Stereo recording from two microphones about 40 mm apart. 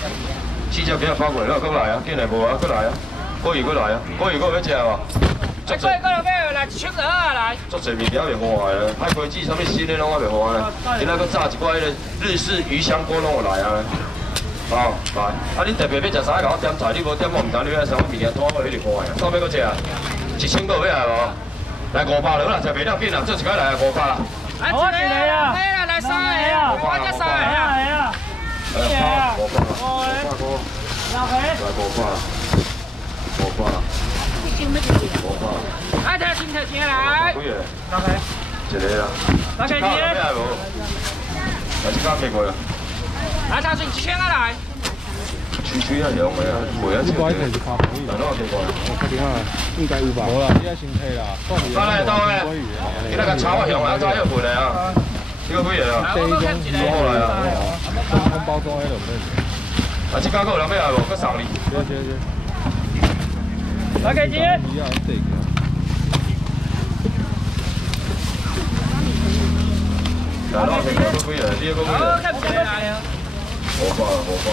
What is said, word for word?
四只饼包过来了，过来啊！进来无啊？过来啊！过鱼过来啊！过鱼过要食无？过过过来买来一千二啊来！足侪物件袂换的，海龟子啥物新的拢还袂换呢。今仔个炸一寡迄个日式鱼香锅拢有来啊！好来，啊你特别要食啥？甲我点菜，你无点我唔知你要啥物物件，拖我迄里换的。到尾搁食啊？一千个要来无？来五百了啦，食袂了紧啦，做一摆来五百啦。来一个啊！来啦，来三个啊！我只三个啊！哎呀，五百，五百个，来五百，五百，五百。哎，睇先，睇先来。几个？两个。一个啊。两个几个？来一家几个啊？来查算一千啊来。区区一样嘅啊，每一次。我係拍可以。兩個幾個？我確定啊，應該有吧。冇啦，依家先睇啦。翻嚟到嘅。你睇個炒啊，用啊，揸一個盤嚟啊。呢個乜嘢啊？四種紙攞嚟啊！空包裝喺度咩？啊，即家嗰度有咩啊？嗰十年。謝謝謝。來幾支？來攞幾個乜嘢？呢個乜嘢？我發我發。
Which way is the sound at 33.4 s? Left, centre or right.
Centre.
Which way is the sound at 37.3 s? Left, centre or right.
Right.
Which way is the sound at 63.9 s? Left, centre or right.
Right.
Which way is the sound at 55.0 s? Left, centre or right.
Right.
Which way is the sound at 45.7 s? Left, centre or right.
Centre.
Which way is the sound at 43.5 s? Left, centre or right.
Centre.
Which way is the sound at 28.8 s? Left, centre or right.
Centre.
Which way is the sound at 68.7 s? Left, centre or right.
Right.